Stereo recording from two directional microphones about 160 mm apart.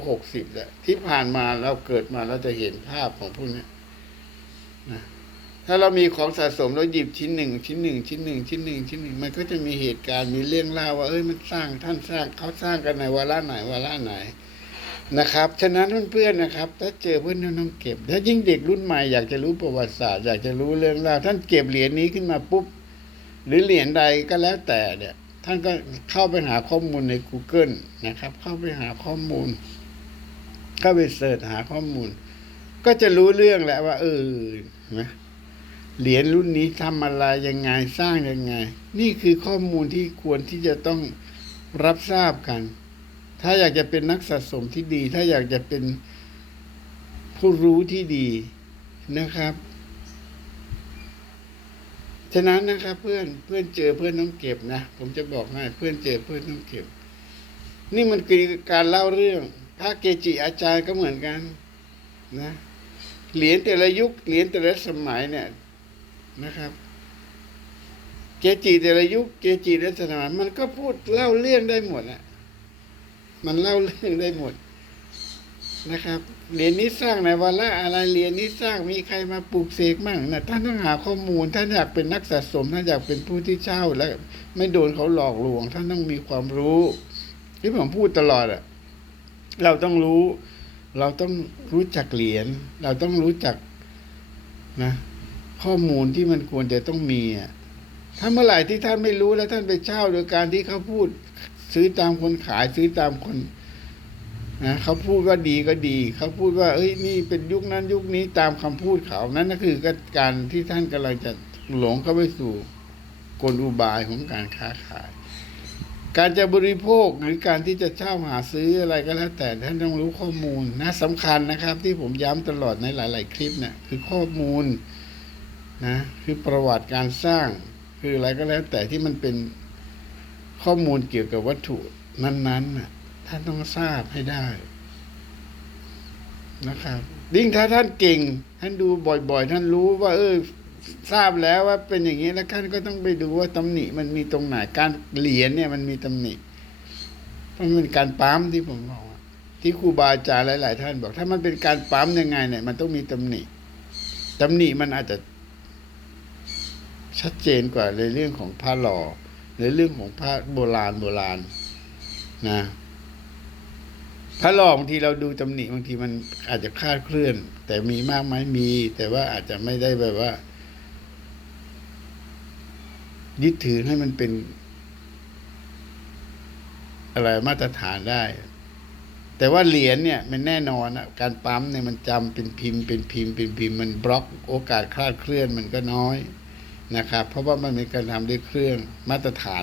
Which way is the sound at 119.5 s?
20° left (ahead or behind).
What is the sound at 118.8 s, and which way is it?
Speech, 10° left (ahead or behind).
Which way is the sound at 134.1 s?
5° left (ahead or behind).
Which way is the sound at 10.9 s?
20° left (ahead or behind).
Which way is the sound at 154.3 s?
15° left (ahead or behind).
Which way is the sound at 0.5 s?
5° left (ahead or behind).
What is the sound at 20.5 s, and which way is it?
Speech, 15° left (ahead or behind).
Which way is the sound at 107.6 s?
20° left (ahead or behind).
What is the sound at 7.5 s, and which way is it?
Speech, 15° left (ahead or behind).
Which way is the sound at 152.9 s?
20° left (ahead or behind).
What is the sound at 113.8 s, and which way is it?
Speech, 10° left (ahead or behind).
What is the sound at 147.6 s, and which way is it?
A man's voice, 20° left (ahead or behind).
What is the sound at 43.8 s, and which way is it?
Speech, 15° left (ahead or behind).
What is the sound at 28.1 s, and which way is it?
Speech, 5° left (ahead or behind).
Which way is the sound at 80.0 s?
15° left (ahead or behind).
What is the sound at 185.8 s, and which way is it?
A man's voice, 25° left (ahead or behind).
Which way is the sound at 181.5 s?
20° left (ahead or behind).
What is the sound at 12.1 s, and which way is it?
Speech, 5° left (ahead or behind).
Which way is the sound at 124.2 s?
20° left (ahead or behind).